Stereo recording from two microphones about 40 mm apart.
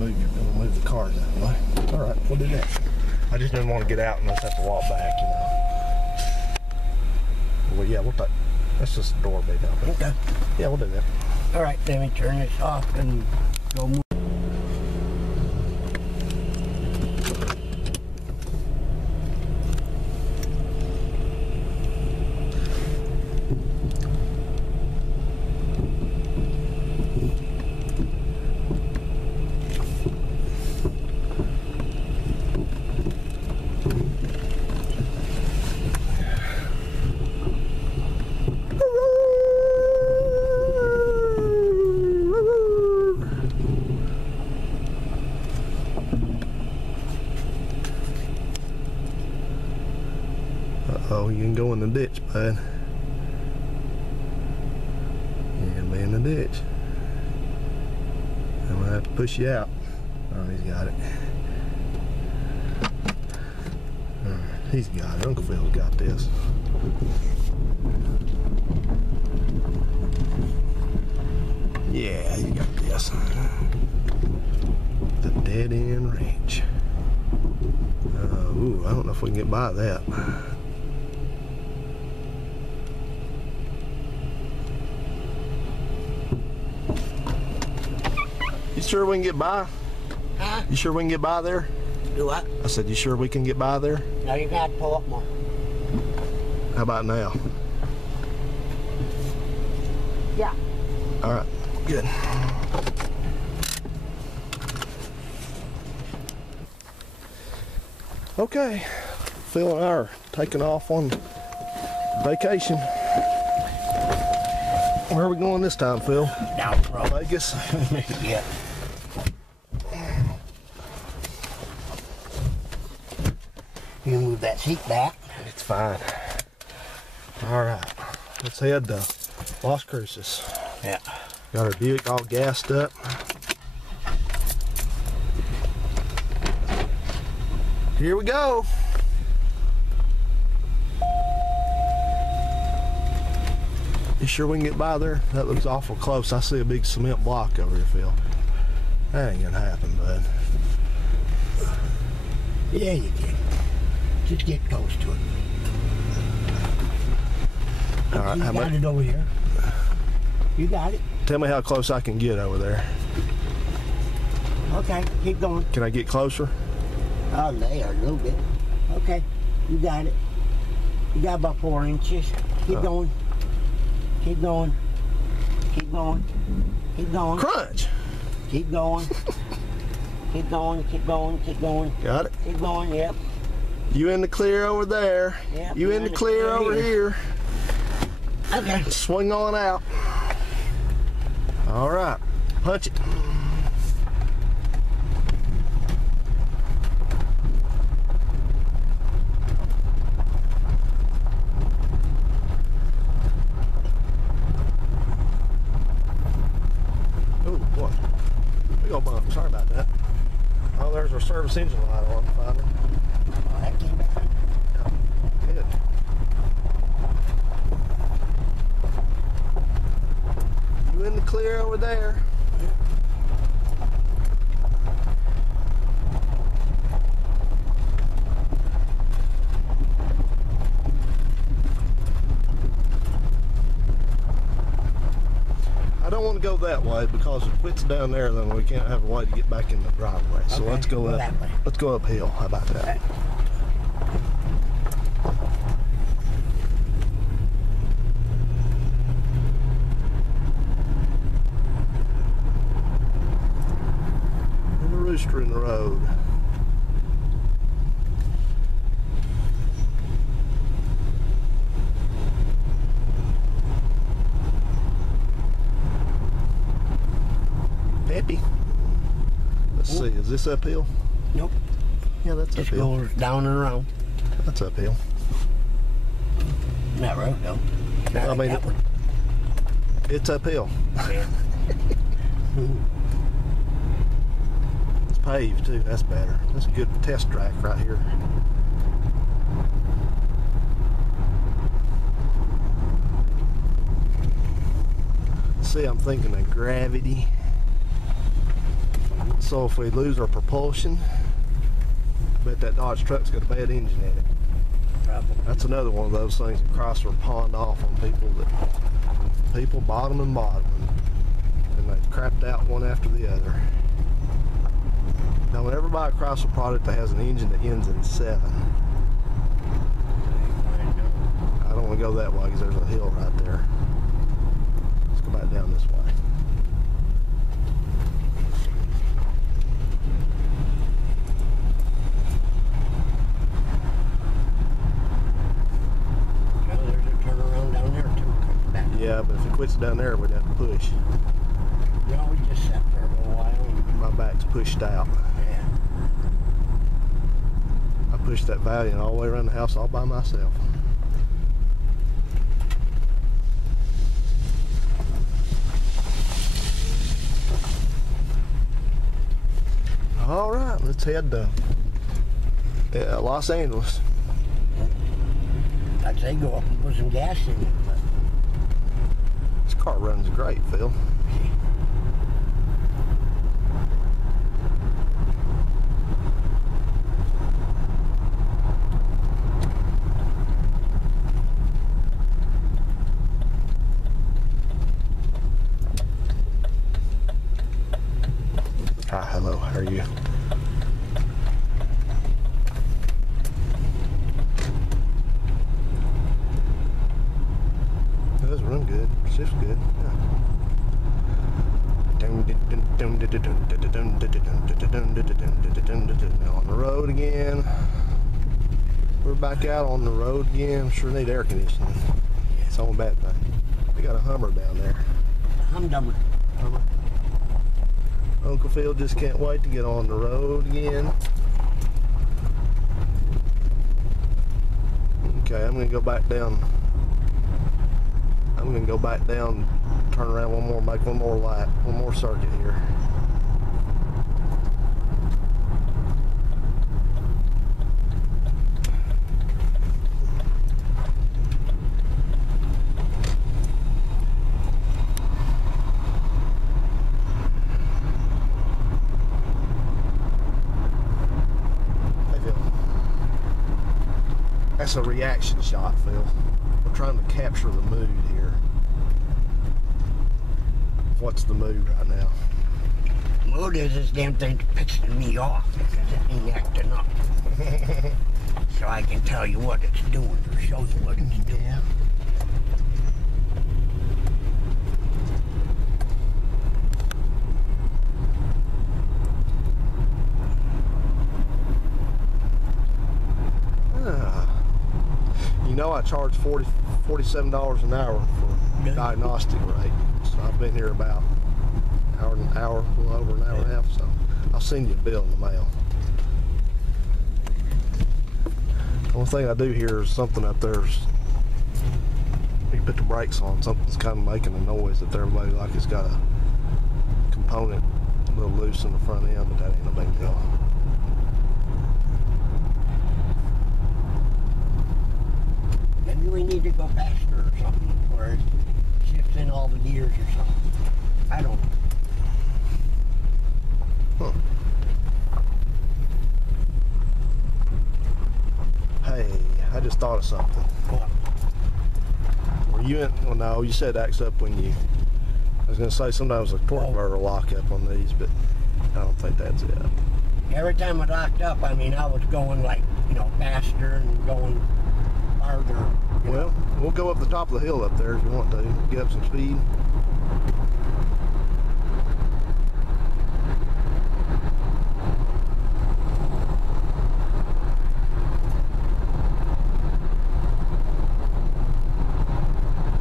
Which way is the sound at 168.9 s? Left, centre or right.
Centre.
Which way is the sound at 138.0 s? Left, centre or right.
Centre.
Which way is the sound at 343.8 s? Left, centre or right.
Centre.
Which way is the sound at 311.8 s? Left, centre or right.
Centre.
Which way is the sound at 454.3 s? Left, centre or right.
Centre.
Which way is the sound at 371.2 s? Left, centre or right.
Centre.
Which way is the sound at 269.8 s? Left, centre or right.
Centre.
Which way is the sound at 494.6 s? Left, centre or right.
Centre.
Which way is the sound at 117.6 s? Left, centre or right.
Centre.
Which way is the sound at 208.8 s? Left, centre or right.
Centre.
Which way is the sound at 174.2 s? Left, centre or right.
Centre.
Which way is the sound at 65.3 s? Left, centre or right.
Centre.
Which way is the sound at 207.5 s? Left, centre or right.
Centre.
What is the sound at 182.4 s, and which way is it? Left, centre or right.
Speech, centre.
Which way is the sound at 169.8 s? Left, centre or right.
Centre.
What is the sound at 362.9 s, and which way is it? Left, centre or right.
Speech, centre.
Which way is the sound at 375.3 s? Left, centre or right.
Centre.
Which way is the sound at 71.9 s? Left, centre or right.
Centre.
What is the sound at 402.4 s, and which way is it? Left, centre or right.
Vehicle, centre.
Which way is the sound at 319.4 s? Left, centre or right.
Centre.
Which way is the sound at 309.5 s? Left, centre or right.
Centre.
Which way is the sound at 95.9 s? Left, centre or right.
Centre.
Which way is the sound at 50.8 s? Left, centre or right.
Centre.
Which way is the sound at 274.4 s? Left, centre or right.
Centre.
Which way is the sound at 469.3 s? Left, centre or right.
Centre.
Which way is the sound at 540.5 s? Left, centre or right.
Centre.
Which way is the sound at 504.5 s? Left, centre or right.
Centre.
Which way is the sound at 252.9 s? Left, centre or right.
Centre.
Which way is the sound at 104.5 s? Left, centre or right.
Centre.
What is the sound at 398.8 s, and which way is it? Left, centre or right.
Vehicle, centre.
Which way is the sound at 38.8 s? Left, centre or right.
Centre.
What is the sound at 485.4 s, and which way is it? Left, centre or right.
Speech, centre.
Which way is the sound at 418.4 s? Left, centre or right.
Centre.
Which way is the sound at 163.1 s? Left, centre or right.
Centre.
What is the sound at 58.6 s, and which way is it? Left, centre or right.
Speech, centre.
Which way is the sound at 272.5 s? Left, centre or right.
Centre.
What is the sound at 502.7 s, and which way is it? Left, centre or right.
Speech, centre.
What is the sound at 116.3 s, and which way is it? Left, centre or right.
Speech, centre.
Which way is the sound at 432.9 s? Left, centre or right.
Centre.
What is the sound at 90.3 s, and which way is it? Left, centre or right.
Speech, centre.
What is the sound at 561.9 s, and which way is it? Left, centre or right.
Vehicle, centre.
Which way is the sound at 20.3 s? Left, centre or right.
Centre.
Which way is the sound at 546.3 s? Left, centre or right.
Centre.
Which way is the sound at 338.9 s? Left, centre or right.
Centre.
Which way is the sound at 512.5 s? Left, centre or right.
Centre.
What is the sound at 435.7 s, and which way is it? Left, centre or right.
Vehicle, centre.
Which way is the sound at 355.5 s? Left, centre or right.
Centre.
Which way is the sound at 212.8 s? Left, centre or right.
Centre.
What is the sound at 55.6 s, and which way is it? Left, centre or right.
Music, centre.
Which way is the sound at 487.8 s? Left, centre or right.
Centre.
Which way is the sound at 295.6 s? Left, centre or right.
Centre.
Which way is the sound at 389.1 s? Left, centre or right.
Centre.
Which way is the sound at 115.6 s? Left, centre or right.
Centre.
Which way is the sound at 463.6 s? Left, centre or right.
Centre.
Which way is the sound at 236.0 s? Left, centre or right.
Centre.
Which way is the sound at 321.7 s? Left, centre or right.
Centre.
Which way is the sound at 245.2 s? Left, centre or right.
Centre.